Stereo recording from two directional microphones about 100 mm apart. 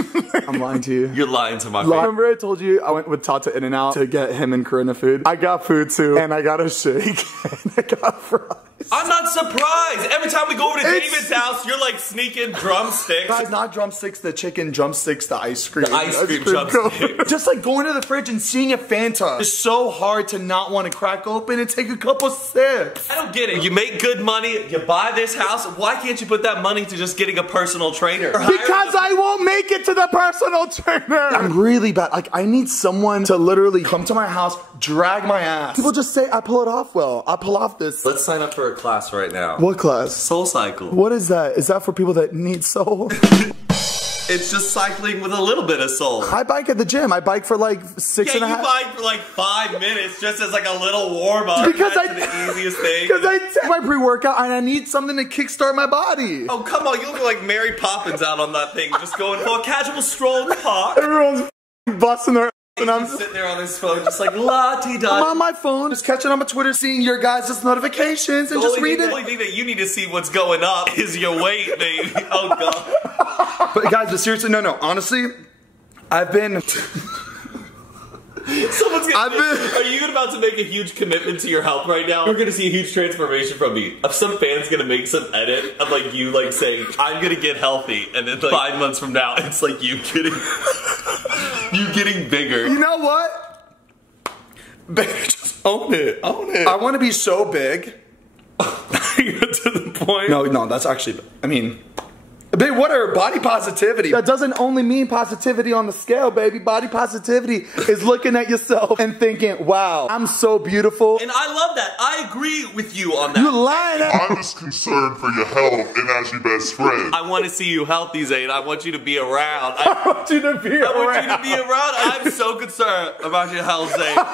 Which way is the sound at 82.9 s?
70° right (ahead or behind).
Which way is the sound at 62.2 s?
Centre (ahead or behind).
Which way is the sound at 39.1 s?
5° left (ahead or behind).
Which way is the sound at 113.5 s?
35° right (ahead or behind).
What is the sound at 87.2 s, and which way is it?
A man's voice, 10° right (ahead or behind).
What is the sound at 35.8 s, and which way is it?
Music, 40° right (ahead or behind).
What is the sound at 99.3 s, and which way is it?
A man's voice, 5° left (ahead or behind).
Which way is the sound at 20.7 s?
5° left (ahead or behind).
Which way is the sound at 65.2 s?
10° left (ahead or behind).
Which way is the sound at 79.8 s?
60° right (ahead or behind).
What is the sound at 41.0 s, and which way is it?
Speech, 15° left (ahead or behind).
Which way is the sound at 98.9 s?
5° left (ahead or behind).